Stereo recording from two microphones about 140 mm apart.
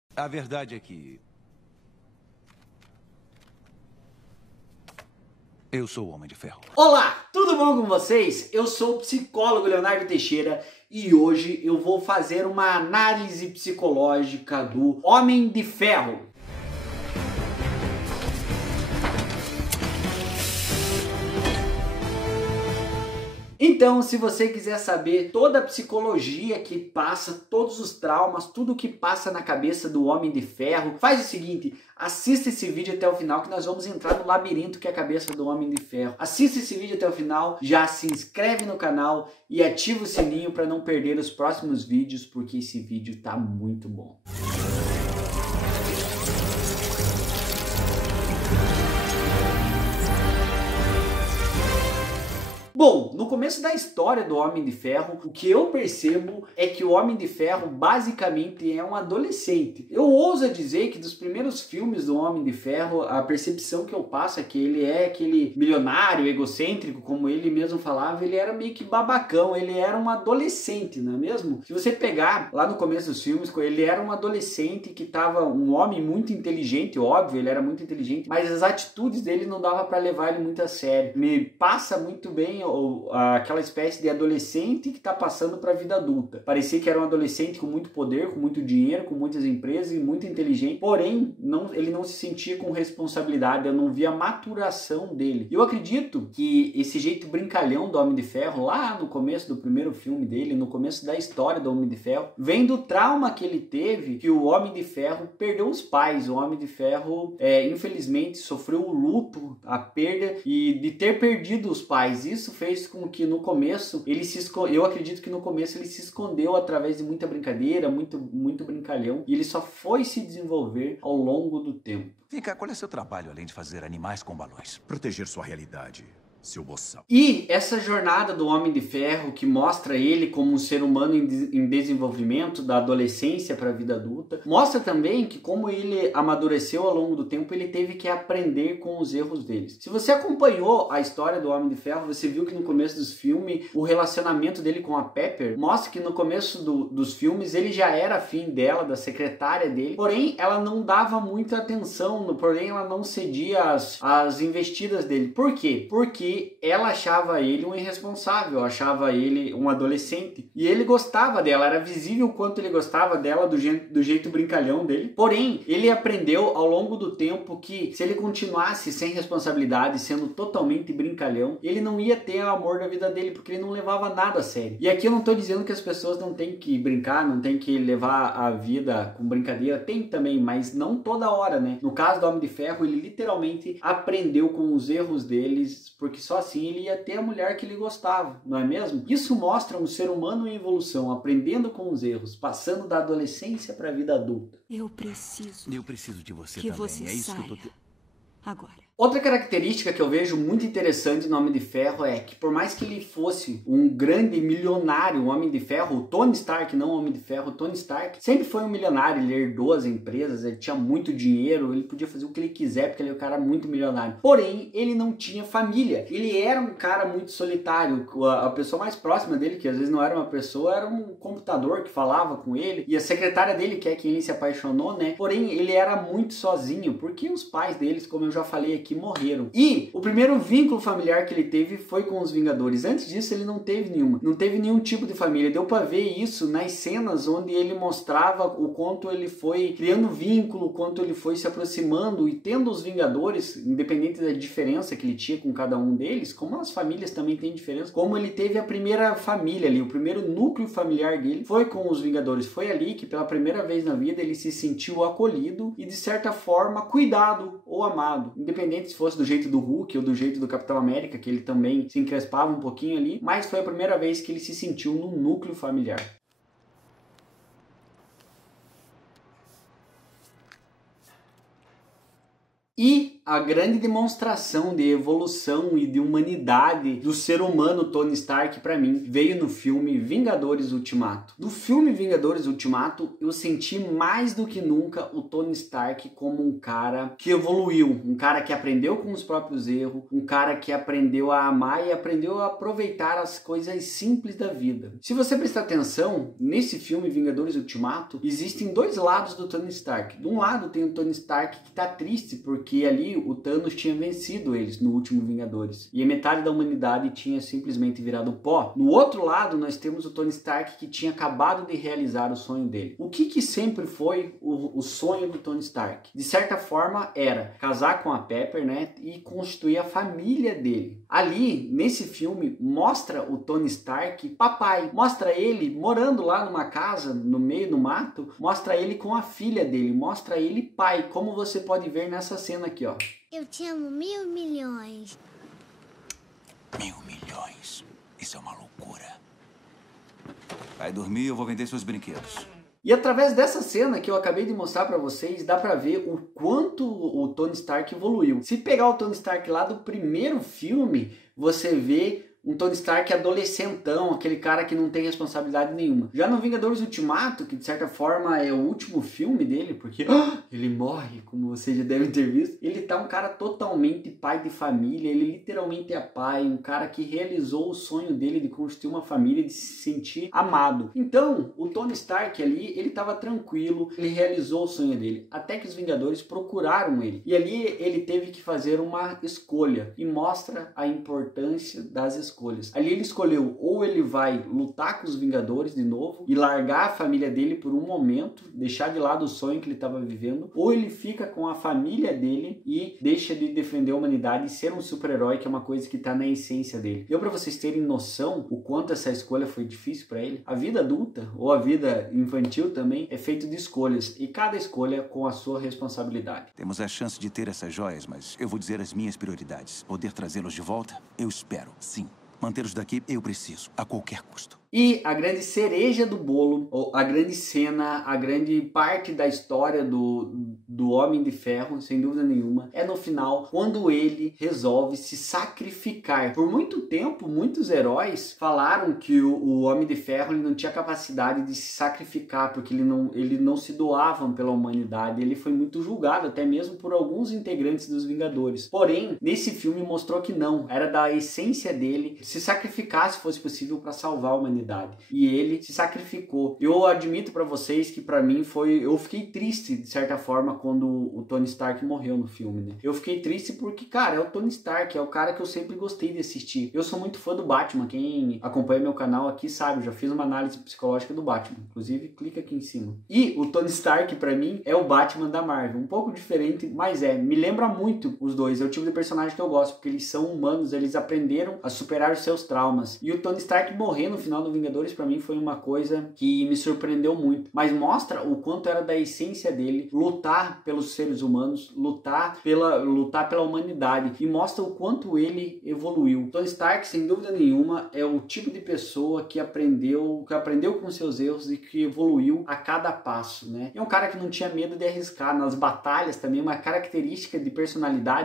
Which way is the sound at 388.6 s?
Centre (ahead or behind).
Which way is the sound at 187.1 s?
5° left (ahead or behind).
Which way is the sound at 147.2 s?
5° left (ahead or behind).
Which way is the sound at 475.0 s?
15° left (ahead or behind).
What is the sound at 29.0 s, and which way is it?
Speech, 5° left (ahead or behind).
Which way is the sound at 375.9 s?
5° left (ahead or behind).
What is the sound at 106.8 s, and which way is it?
Speech, 5° left (ahead or behind).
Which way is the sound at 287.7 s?
5° left (ahead or behind).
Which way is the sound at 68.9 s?
5° left (ahead or behind).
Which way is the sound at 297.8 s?
5° left (ahead or behind).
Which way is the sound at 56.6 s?
5° left (ahead or behind).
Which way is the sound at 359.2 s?
10° left (ahead or behind).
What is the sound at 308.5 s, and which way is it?
Speech, centre (ahead or behind).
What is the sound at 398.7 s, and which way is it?
Speech, 5° left (ahead or behind).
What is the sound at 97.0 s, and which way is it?
Speech, 10° left (ahead or behind).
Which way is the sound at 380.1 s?
5° left (ahead or behind).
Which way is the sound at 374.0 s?
Centre (ahead or behind).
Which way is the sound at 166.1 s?
5° left (ahead or behind).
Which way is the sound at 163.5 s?
5° left (ahead or behind).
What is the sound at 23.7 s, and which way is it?
Speech, 5° left (ahead or behind).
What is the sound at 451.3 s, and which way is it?
Speech, 5° left (ahead or behind).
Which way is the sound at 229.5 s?
5° left (ahead or behind).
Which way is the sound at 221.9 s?
5° left (ahead or behind).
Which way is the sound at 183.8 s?
5° left (ahead or behind).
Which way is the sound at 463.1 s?
5° left (ahead or behind).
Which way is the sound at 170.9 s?
10° left (ahead or behind).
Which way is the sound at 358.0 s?
20° left (ahead or behind).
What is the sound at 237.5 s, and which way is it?
Speech, 5° left (ahead or behind).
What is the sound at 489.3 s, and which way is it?
Speech, 5° left (ahead or behind).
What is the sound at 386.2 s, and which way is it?
Speech, centre (ahead or behind).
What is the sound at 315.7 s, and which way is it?
Speech, 10° left (ahead or behind).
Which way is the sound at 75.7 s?
5° left (ahead or behind).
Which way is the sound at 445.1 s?
10° left (ahead or behind).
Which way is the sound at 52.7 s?
Centre (ahead or behind).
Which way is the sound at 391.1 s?
15° left (ahead or behind).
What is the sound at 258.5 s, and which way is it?
Speech, 5° left (ahead or behind).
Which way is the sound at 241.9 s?
5° left (ahead or behind).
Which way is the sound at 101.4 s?
5° left (ahead or behind).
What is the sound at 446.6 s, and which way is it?
Speech, 5° left (ahead or behind).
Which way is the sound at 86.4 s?
10° left (ahead or behind).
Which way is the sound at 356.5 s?
5° left (ahead or behind).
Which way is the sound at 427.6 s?
10° left (ahead or behind).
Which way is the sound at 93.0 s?
5° left (ahead or behind).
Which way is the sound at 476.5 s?
5° left (ahead or behind).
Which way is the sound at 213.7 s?
10° left (ahead or behind).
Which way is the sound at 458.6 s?
10° left (ahead or behind).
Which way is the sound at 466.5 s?
5° left (ahead or behind).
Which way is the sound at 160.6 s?
5° left (ahead or behind).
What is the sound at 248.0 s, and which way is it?
Speech, 10° left (ahead or behind).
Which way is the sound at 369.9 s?
15° left (ahead or behind).